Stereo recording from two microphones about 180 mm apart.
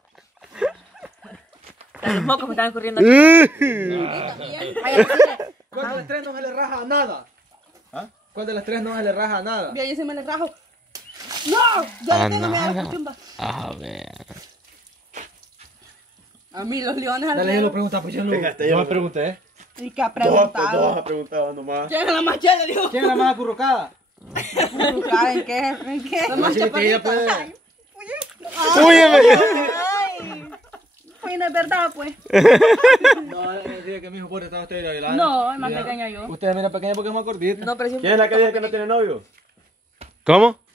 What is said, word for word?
Los mocos me están corriendo aquí. ¿Cuál de las tres no se le raja nada? ¿Ah? ¿Cuál de las tres no se le raja nada? Yo se me le rajo. ¡No! Yo ah, tengo miedo a la chumba. A ver. A mí los leones al Dale, yo lo pregunté, pues yo no. Venga, yo me pregunté. ¿Y qué ha preguntado? Dos, dos preguntado nomás. ¿Quién es la más chela, dijo? ¿Quién es la más acurrucada? ¿Acurrucada en qué? ¿En qué? La más chaparrita. ¡Úyeme! ¡Ay! Pues no es verdad, pues. No, decía que mi hijo pobre estaba usted de la No, es más pequeña yo. Usted es más pequeña porque es más gordita. No, pero si ¿quién es la que dice que no tiene novio? ¿Cómo?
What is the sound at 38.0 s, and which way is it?
Speech, 35° right (ahead or behind).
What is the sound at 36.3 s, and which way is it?
Speech, 40° right (ahead or behind).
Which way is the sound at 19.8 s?
5° right (ahead or behind).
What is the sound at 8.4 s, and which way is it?
A man's voice, 55° right (ahead or behind).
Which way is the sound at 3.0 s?
10° right (ahead or behind).